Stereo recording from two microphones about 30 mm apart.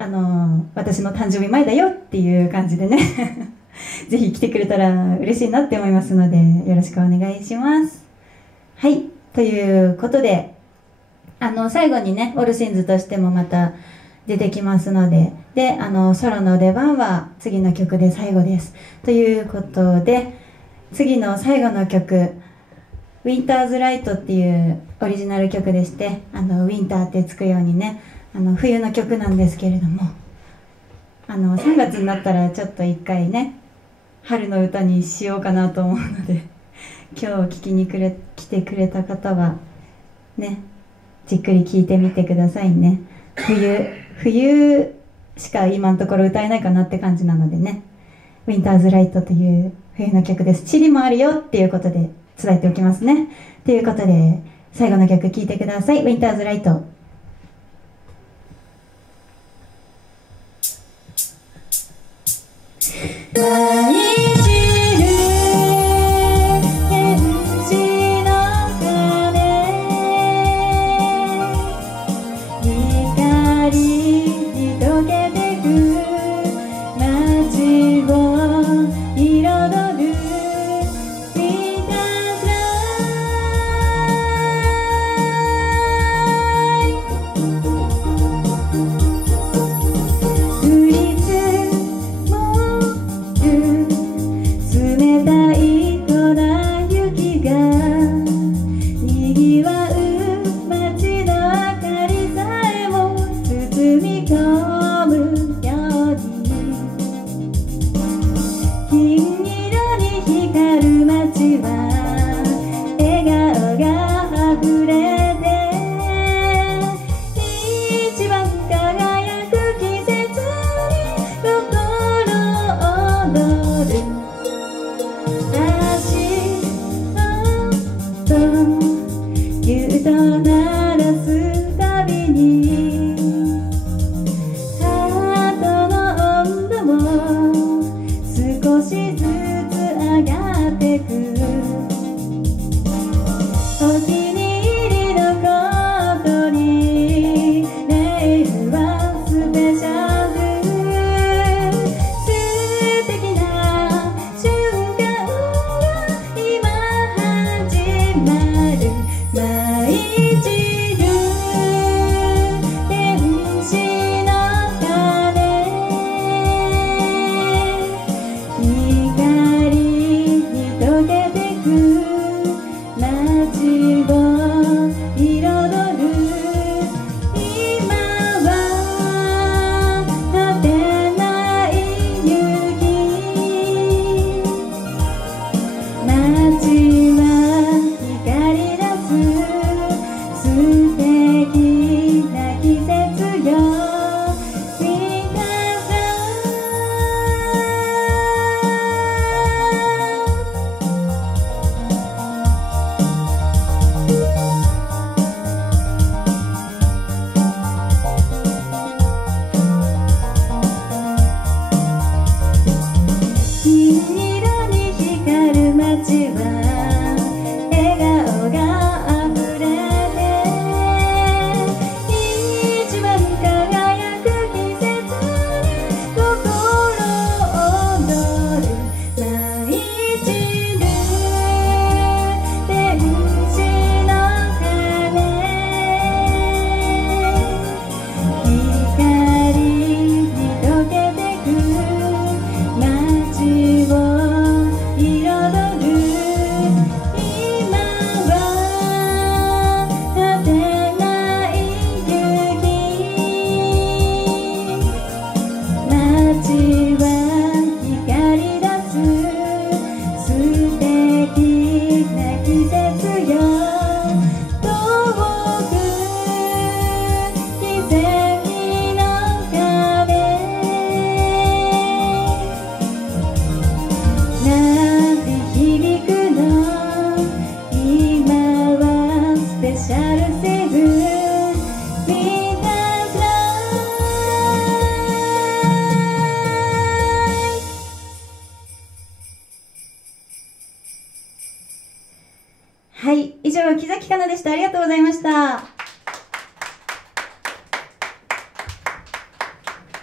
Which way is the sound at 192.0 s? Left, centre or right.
Centre.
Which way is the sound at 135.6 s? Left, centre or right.
Left.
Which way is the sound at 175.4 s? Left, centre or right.
Left.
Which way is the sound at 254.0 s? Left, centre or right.
Centre.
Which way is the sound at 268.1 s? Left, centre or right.
Left.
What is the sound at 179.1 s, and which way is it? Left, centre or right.
Music, left.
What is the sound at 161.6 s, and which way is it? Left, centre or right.
Music, centre.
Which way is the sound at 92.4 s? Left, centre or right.
Centre.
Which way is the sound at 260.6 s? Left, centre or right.
Centre.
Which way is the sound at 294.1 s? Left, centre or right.
Centre.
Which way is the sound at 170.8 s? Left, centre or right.
Left.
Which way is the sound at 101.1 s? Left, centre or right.
Centre.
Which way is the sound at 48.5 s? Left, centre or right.
Left.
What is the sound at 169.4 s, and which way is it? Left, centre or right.
Music, left.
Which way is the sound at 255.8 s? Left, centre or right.
Left.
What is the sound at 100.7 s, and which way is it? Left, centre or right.
Music, left.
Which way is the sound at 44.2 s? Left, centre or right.
Left.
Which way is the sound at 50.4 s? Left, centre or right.
Left.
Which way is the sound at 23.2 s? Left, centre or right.
Left.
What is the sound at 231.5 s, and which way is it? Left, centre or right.
Music, centre.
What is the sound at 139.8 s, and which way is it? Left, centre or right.
Music, centre.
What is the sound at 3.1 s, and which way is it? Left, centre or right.
Speech, centre.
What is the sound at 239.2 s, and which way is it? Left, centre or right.
Music, left.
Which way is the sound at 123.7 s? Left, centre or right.
Centre.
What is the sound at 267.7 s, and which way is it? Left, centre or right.
Music, centre.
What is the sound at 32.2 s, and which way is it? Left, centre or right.
A woman's voice, left.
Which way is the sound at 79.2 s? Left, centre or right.
Left.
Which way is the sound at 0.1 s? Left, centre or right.
Left.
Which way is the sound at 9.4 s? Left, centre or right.
Centre.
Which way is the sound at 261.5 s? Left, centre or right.
Left.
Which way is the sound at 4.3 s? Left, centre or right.
Left.